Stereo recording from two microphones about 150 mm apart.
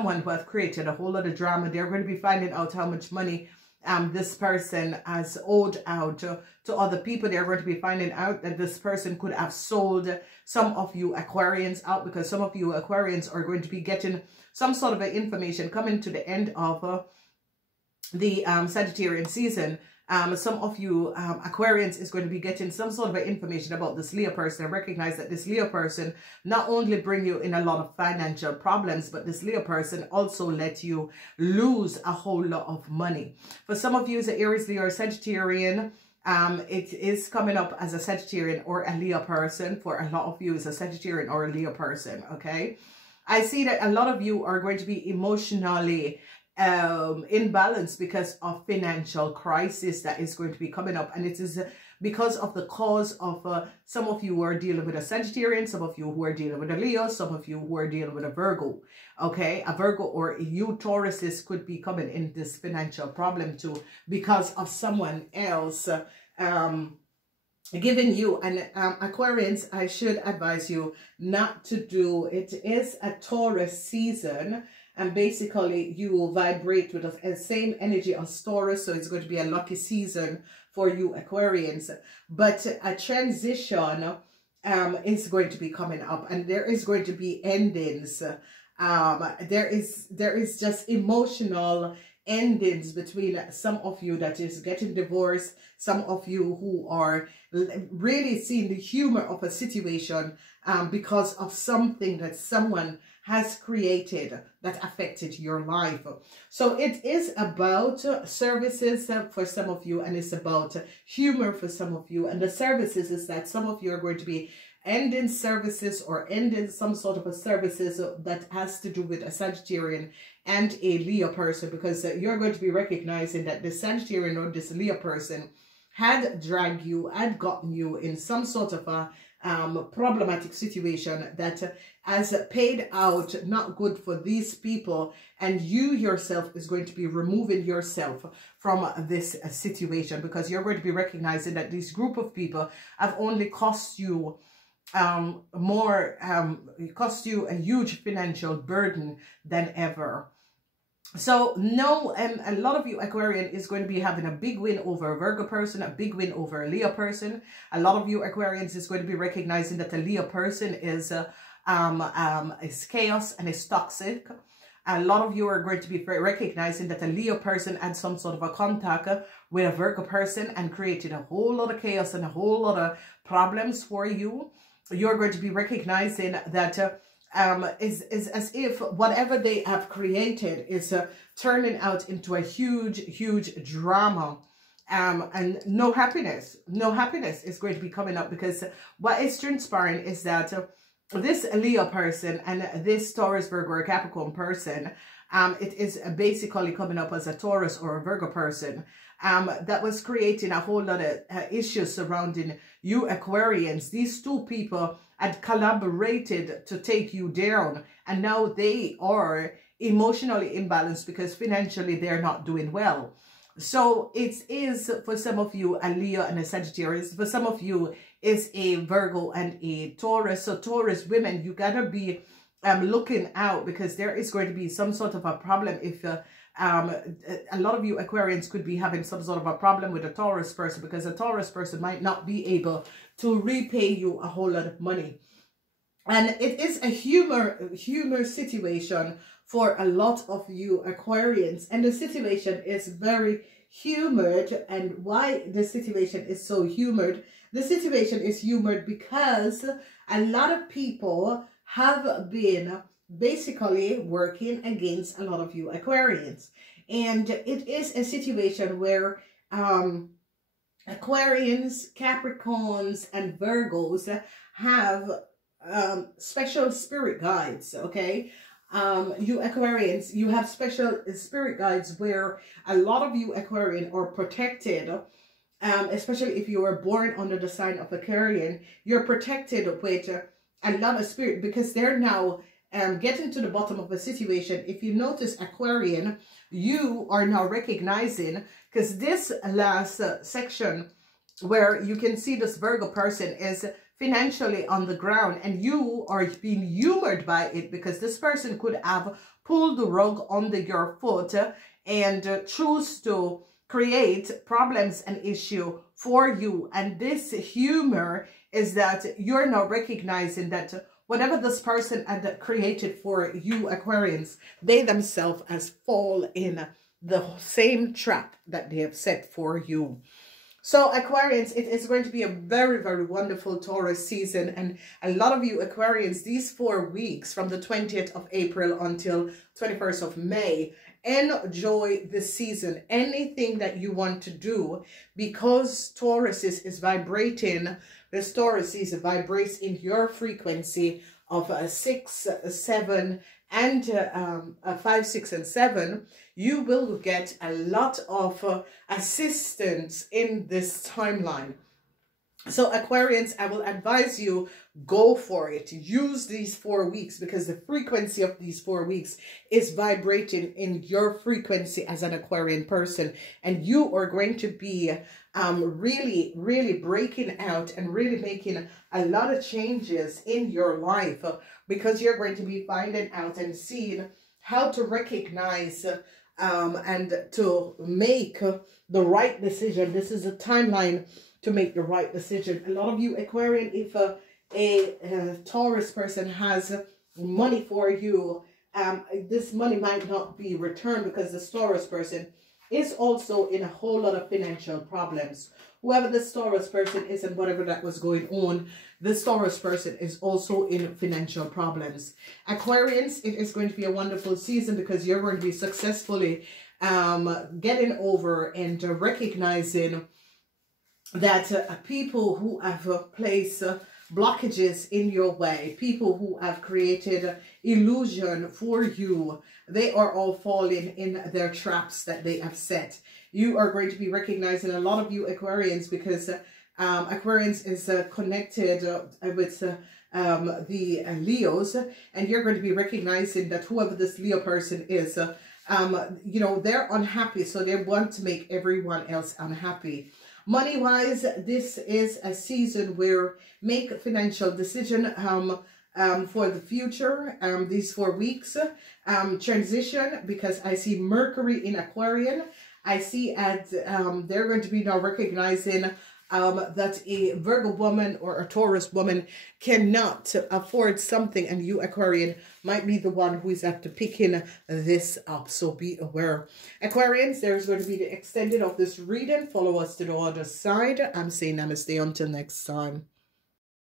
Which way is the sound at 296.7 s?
15° right (ahead or behind).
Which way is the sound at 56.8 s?
15° right (ahead or behind).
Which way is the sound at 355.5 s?
5° right (ahead or behind).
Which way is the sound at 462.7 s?
80° right.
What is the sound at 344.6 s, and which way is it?
Speech, 25° right (ahead or behind).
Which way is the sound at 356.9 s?
25° left (ahead or behind).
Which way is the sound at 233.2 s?
40° right (ahead or behind).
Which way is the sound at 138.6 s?
25° right (ahead or behind).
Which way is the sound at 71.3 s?
40° right (ahead or behind).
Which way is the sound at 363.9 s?
10° left (ahead or behind).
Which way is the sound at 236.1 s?
35° right (ahead or behind).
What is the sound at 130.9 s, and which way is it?
Speech, 40° right (ahead or behind).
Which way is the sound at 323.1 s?
25° left (ahead or behind).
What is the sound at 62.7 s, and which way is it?
Speech, 20° right (ahead or behind).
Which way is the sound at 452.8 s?
35° right (ahead or behind).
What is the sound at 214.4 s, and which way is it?
Speech, 15° right (ahead or behind).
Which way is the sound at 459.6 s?
55° right (ahead or behind).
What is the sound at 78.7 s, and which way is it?
Speech, 35° right (ahead or behind).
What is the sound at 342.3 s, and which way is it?
Speech, 25° left (ahead or behind).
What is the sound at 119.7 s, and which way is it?
Speech, 40° right (ahead or behind).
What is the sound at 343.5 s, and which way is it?
Speech, 5° right (ahead or behind).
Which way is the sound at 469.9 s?
90° right.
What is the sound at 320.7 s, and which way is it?
Speech, 25° left (ahead or behind).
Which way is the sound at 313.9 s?
20° right (ahead or behind).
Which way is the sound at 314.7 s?
50° right (ahead or behind).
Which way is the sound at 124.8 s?
40° right (ahead or behind).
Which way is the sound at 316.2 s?
Centre (ahead or behind).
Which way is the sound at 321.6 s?
10° left (ahead or behind).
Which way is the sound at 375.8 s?
40° right (ahead or behind).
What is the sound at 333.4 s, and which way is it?
Speech, 5° right (ahead or behind).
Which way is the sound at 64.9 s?
40° right (ahead or behind).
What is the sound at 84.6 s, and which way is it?
Speech, 35° right (ahead or behind).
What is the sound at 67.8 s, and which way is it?
Speech, 35° right (ahead or behind).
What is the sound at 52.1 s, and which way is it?
Speech, 15° right (ahead or behind).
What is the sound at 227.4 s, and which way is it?
Speech, 15° right (ahead or behind).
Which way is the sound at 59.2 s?
15° right (ahead or behind).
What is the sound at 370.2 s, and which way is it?
Speech, 20° right (ahead or behind).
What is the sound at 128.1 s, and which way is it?
Speech, 40° right (ahead or behind).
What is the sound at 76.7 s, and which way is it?
Speech, 35° right (ahead or behind).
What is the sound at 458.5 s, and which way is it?
Speech, 90° right.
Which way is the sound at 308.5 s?
15° right (ahead or behind).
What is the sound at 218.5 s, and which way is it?
Speech, 15° right (ahead or behind).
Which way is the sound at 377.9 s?
30° right (ahead or behind).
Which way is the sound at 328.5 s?
15° left (ahead or behind).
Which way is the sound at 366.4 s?
15° left (ahead or behind).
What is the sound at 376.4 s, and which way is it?
Speech, 20° right (ahead or behind).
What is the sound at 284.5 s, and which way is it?
Speech, 40° right (ahead or behind).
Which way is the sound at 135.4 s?
35° right (ahead or behind).